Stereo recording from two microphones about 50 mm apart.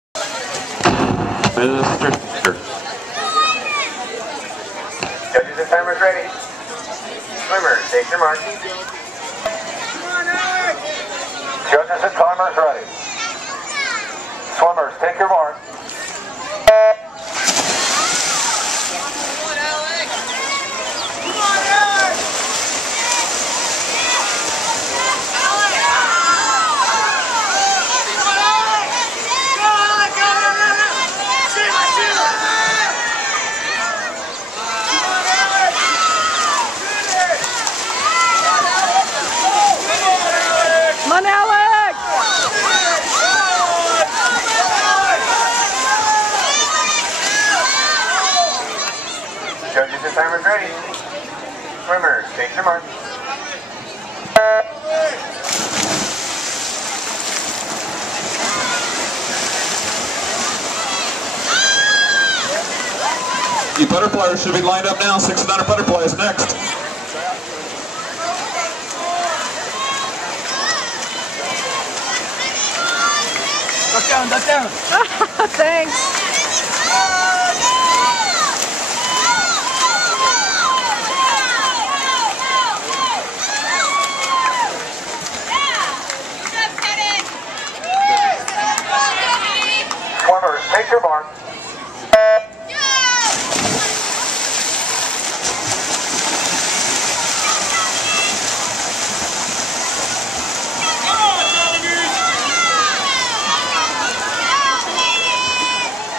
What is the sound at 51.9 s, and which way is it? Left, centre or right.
Speech, right.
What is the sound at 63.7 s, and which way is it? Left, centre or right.
Speech, right.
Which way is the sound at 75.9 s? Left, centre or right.
Centre.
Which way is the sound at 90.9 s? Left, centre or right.
Left.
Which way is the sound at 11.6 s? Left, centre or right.
Right.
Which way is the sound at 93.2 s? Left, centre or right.
Centre.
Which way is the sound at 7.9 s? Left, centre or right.
Centre.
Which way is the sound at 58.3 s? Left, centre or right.
Centre.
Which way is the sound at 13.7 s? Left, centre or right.
Centre.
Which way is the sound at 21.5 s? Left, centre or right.
Centre.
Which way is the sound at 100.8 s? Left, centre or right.
Centre.